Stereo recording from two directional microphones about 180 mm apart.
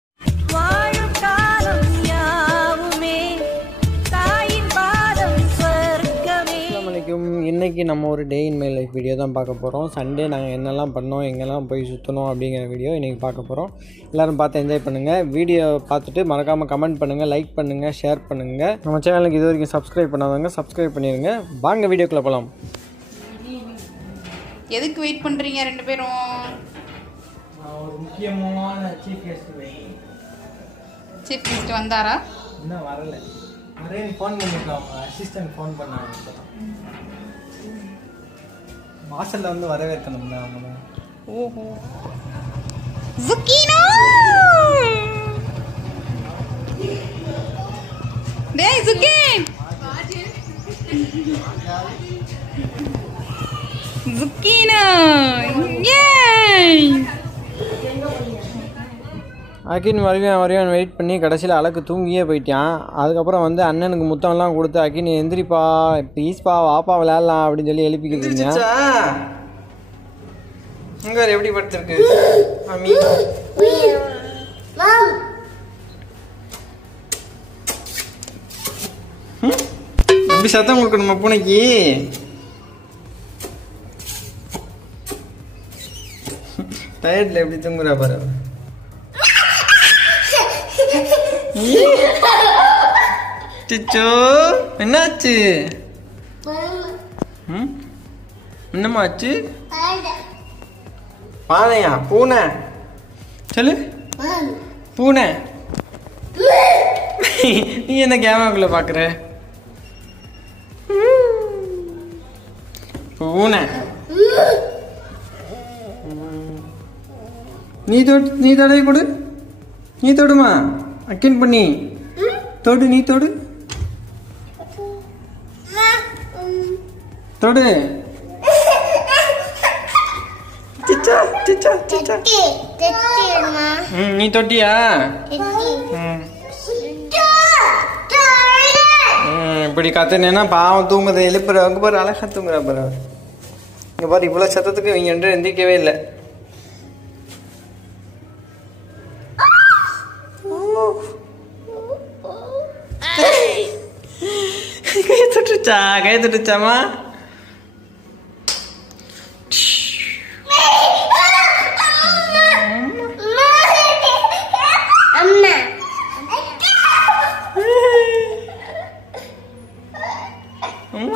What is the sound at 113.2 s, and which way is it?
Speech, centre (ahead or behind).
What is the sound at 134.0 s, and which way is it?
Speech, centre (ahead or behind).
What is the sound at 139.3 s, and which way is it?
A man's voice, 10° right (ahead or behind).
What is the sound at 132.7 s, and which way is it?
A man's voice, 15° right (ahead or behind).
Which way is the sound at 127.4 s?
20° left (ahead or behind).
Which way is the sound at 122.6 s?
15° left (ahead or behind).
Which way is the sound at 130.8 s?
10° left (ahead or behind).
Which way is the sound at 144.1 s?
15° right (ahead or behind).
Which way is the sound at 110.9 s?
5° right (ahead or behind).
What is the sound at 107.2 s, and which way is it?
Speech, centre (ahead or behind).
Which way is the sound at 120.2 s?
20° left (ahead or behind).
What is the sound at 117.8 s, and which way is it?
A man's voice, 25° left (ahead or behind).